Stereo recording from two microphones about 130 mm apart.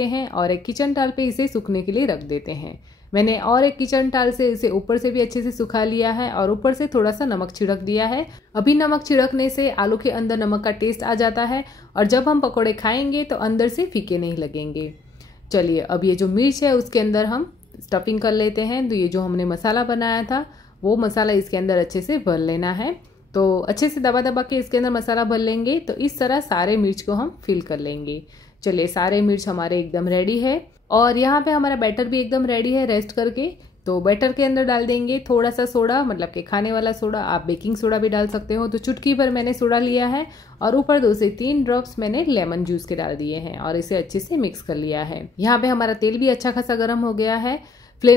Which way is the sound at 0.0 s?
30° left (ahead or behind).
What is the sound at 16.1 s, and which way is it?
A woman's voice, 30° left (ahead or behind).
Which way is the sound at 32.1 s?
30° left (ahead or behind).